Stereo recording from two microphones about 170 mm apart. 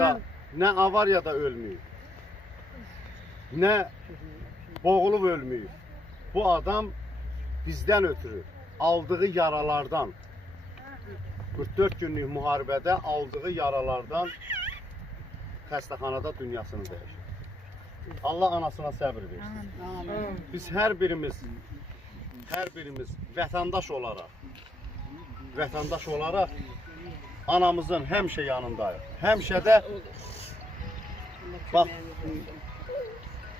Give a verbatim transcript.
Ne avaryada ölmüyor, ne boğulup ölmüyor. Bu adam bizden ötürü aldığı yaralardan, kırk dörd günlük müharibədə aldığı yaralardan xəstəxanada dünyasını verir. Allah anasına səbir versin. Biz hər birimiz, hər birimiz vətəndaş olaraq, vətəndaş olaraq anamızın həmişə yanındayıq. Həmişə də, bax,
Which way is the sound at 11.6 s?
20° right (ahead or behind).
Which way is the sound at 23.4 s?
15° right (ahead or behind).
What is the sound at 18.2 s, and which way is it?
A man's voice, 15° right (ahead or behind).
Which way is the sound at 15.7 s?
20° right (ahead or behind).